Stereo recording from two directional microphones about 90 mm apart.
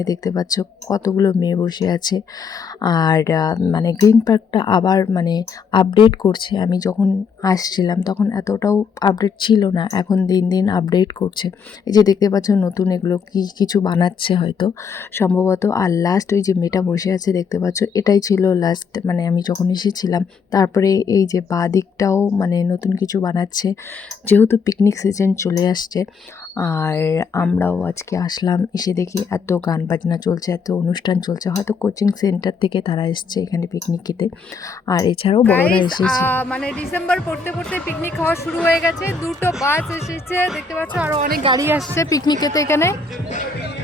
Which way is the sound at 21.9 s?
35° left (ahead or behind).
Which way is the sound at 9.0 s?
50° left (ahead or behind).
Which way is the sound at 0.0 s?
45° left (ahead or behind).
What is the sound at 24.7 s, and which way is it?
Speech, 40° left (ahead or behind).